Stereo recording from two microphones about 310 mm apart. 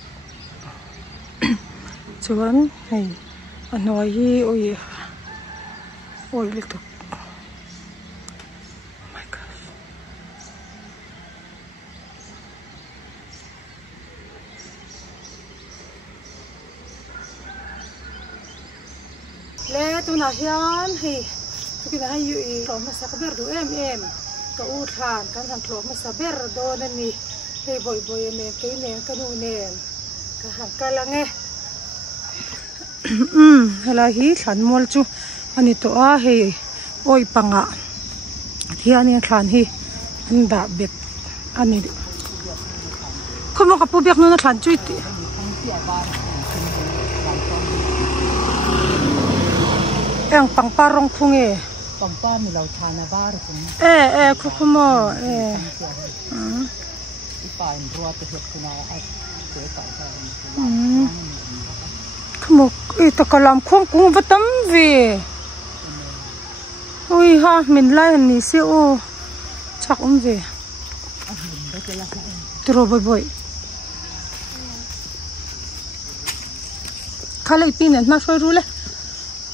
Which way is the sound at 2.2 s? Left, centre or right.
Centre.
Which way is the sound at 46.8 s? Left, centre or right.
Left.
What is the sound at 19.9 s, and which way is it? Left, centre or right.
Cricket, centre.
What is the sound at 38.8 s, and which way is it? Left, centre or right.
Speech, centre.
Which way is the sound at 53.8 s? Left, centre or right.
Centre.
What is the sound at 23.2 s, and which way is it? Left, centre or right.
Speech, centre.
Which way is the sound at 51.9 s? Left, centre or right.
Right.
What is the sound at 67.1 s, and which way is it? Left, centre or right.
Speech, centre.